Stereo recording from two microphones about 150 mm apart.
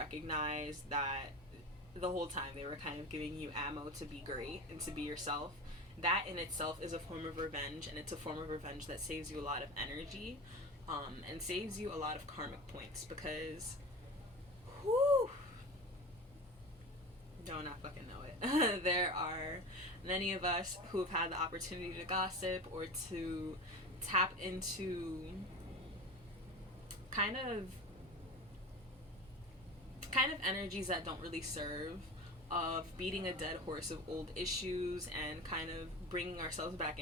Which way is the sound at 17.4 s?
45° right (ahead or behind).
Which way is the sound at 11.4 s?
50° right (ahead or behind).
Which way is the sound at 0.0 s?
45° right (ahead or behind).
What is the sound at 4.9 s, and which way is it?
Speech, 45° right (ahead or behind).